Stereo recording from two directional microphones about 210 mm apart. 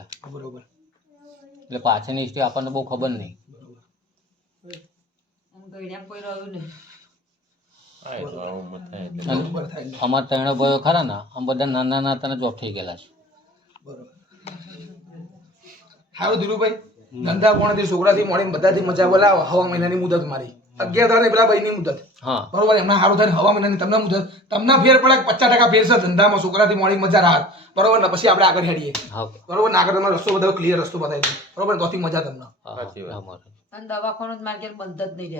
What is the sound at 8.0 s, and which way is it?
Speech, 30° right (ahead or behind).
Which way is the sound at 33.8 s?
10° left (ahead or behind).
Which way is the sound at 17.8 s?
15° right (ahead or behind).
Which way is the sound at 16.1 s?
25° right (ahead or behind).